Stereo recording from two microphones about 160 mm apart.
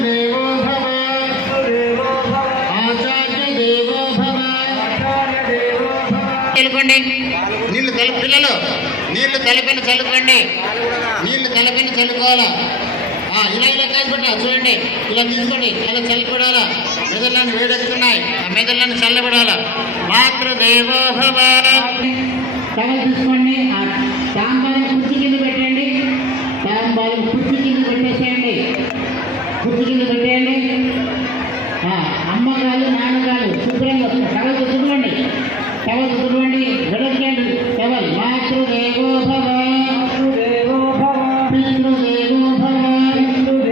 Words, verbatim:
నీళ్లు కలిపి పిల్లలు నీళ్లు కలిపిన చల్లుకోండి, నీళ్లు కలిపిన చల్లుకోవాలా. ఇలా ఇలా కాదు పెట్ట చూడండి, ఇలా తీసుకోండి, అలా చల్లిపడాలా. మెదళ్ళని వేడెక్కుతున్నాయి, ఆ మెదళ్ళని చల్లబడాలా. మాతృదేవోభవ తీసుకోండి, తాంబాలం కుర్చీ కింద పెట్టండి, తాంబాలం కుర్చీ కింద పెట్టేసేయండి, కుర్చీ కింద పెట్టేయండి. అమ్మగారు నాన్నగారు శుభ్రంగా టవల్ తుడుకోండి, టవల్ తుడవండి, వెడకండి టవల్. మాతృదేవోభవ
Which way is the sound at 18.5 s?
Centre (ahead or behind).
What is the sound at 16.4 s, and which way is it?
A man's voice, 30° left (ahead or behind).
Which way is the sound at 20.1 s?
10° right (ahead or behind).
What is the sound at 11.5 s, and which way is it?
A man's voice, 30° left (ahead or behind).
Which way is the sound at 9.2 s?
Centre (ahead or behind).